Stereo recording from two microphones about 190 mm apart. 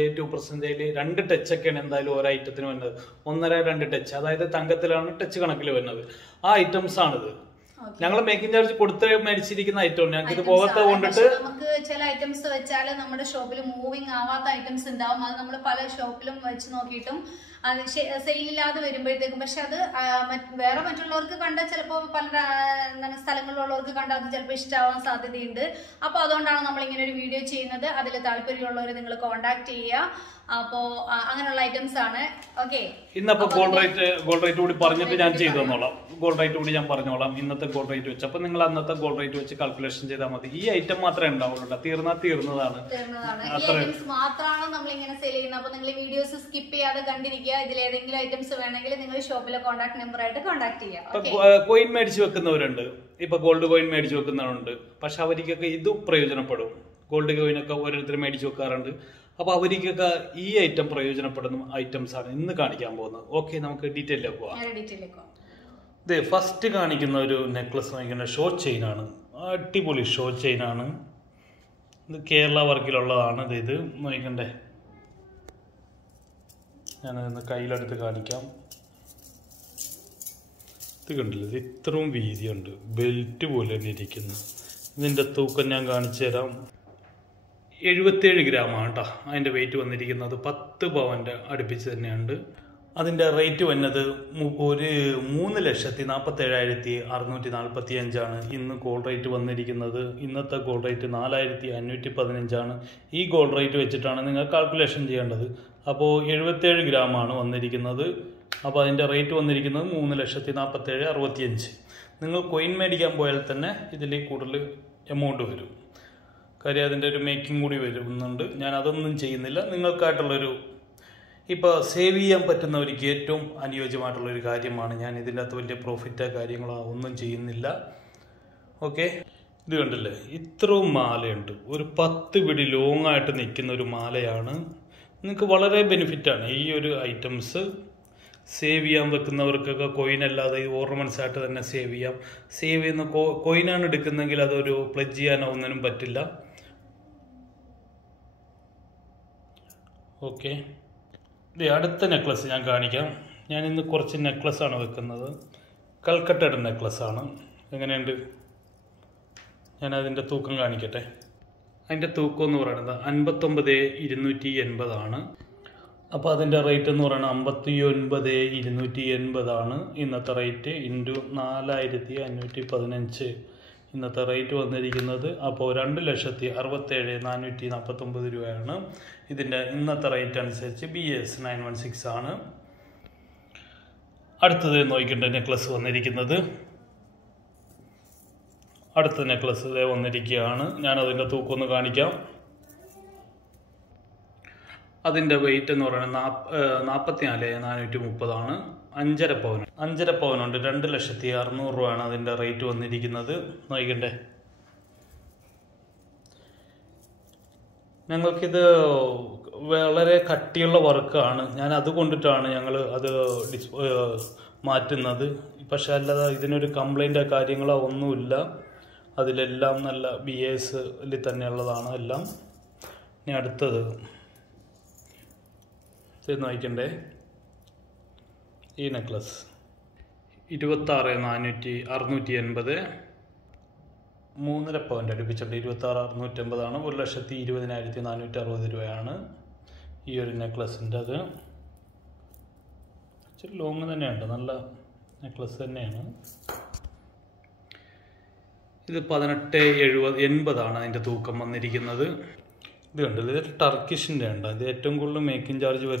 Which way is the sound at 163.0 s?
5° right (ahead or behind).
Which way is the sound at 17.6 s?
20° right (ahead or behind).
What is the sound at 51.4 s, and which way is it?
A man's voice, 5° right (ahead or behind).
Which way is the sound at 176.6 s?
5° right (ahead or behind).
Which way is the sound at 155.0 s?
5° right (ahead or behind).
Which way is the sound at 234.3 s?
10° right (ahead or behind).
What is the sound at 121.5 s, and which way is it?
A man's voice, centre (ahead or behind).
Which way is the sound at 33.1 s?
Centre (ahead or behind).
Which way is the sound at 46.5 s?
20° right (ahead or behind).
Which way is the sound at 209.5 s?
5° right (ahead or behind).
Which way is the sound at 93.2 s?
5° right (ahead or behind).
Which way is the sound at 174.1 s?
5° right (ahead or behind).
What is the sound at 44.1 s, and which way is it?
A woman's voice, 20° right (ahead or behind).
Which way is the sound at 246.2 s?
20° left (ahead or behind).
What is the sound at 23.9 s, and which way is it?
A woman's voice, 20° right (ahead or behind).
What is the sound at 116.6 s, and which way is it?
A man's voice, centre (ahead or behind).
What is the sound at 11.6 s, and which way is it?
A woman's voice, 20° right (ahead or behind).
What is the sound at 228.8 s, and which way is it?
A man's voice, 5° right (ahead or behind).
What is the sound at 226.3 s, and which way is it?
A man's voice, 5° right (ahead or behind).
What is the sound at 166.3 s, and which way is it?
Mantra, 5° right (ahead or behind).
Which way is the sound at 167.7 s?
5° right (ahead or behind).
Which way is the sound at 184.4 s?
5° right (ahead or behind).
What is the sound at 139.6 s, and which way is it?
A man's voice, 5° right (ahead or behind).